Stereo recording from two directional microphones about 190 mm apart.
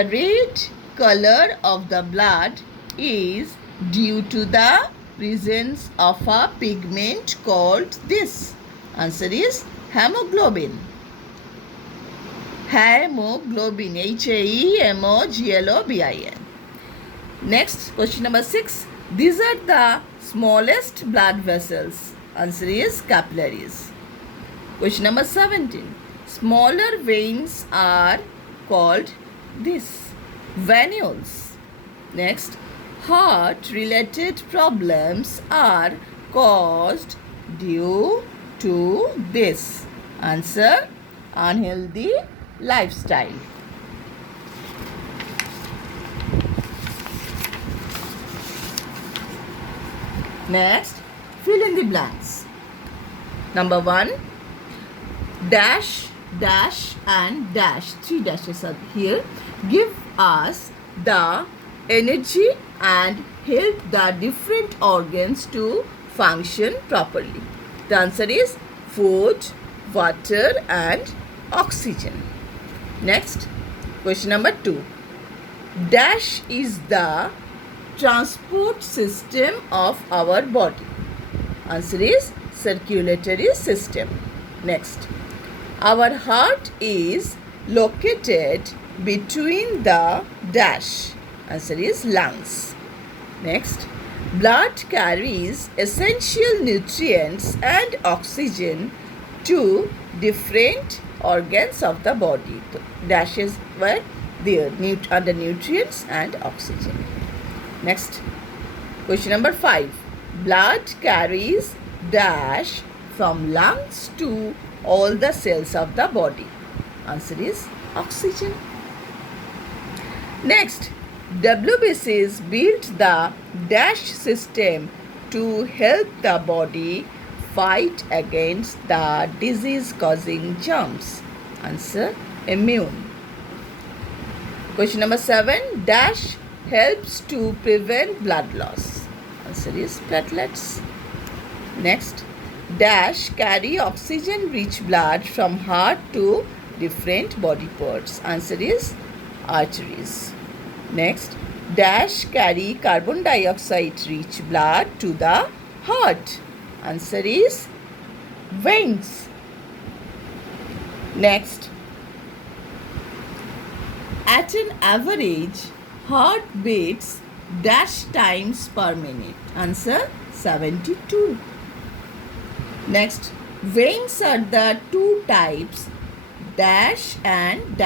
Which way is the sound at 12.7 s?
45° left (ahead or behind).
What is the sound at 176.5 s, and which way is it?
A woman's voice, 40° left (ahead or behind).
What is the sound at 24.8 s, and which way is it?
Speech, 50° left (ahead or behind).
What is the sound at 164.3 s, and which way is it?
A woman's voice, 35° left (ahead or behind).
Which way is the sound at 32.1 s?
50° left (ahead or behind).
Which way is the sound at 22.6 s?
55° left (ahead or behind).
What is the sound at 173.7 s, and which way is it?
A woman's voice, 35° left (ahead or behind).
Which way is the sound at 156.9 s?
Centre (ahead or behind).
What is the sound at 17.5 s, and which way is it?
Speech, 50° left (ahead or behind).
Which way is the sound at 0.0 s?
45° left (ahead or behind).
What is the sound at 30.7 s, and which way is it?
Speech, 50° left (ahead or behind).